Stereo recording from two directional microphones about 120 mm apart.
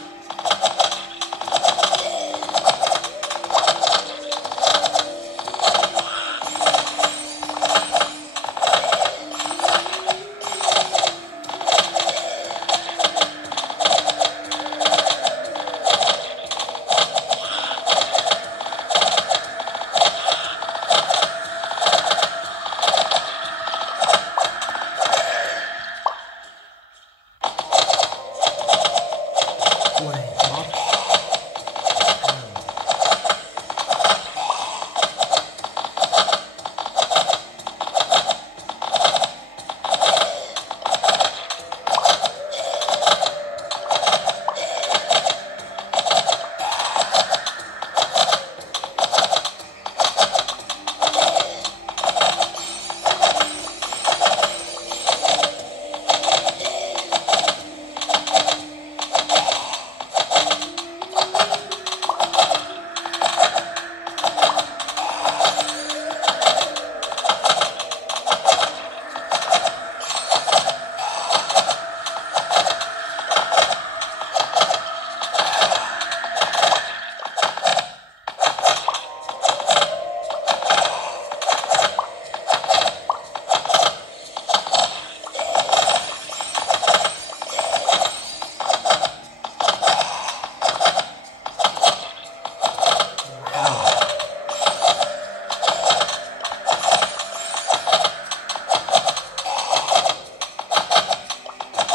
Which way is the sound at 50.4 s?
10° right (ahead or behind).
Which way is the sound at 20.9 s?
50° left (ahead or behind).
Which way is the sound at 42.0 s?
55° left (ahead or behind).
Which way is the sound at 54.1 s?
25° left (ahead or behind).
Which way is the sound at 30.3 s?
50° left (ahead or behind).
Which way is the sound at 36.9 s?
10° right (ahead or behind).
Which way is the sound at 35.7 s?
50° left (ahead or behind).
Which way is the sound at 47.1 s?
50° left (ahead or behind).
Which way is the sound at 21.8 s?
50° left (ahead or behind).